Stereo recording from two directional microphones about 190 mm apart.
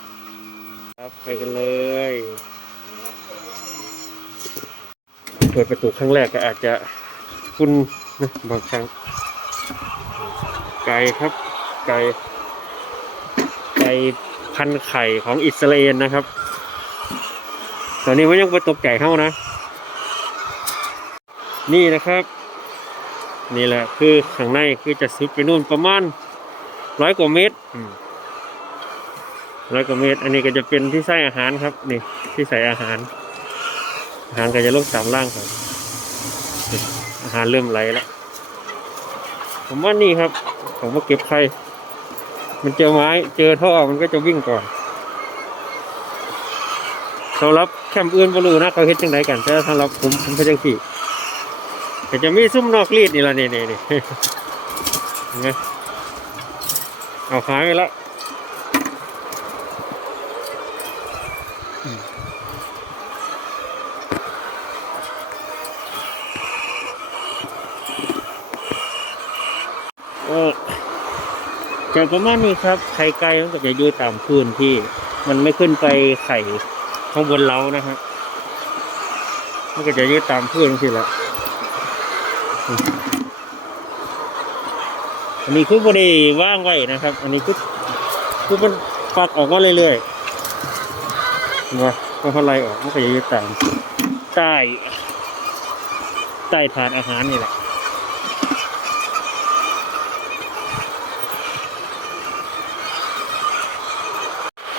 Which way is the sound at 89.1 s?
20° left (ahead or behind).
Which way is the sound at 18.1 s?
5° left (ahead or behind).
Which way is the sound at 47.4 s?
15° left (ahead or behind).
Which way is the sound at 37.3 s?
10° left (ahead or behind).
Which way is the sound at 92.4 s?
10° left (ahead or behind).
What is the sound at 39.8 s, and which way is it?
Speech, 5° left (ahead or behind).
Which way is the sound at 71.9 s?
45° left (ahead or behind).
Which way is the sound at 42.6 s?
20° left (ahead or behind).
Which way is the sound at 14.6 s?
5° left (ahead or behind).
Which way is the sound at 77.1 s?
5° right (ahead or behind).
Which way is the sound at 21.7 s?
Centre (ahead or behind).